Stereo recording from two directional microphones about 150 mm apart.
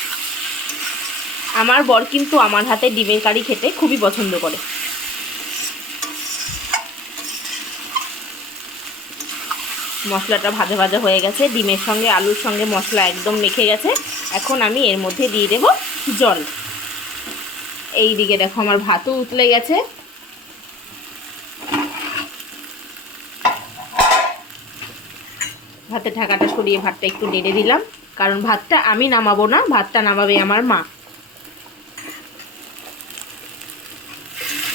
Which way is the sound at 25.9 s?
30° left (ahead or behind).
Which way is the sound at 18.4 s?
30° left (ahead or behind).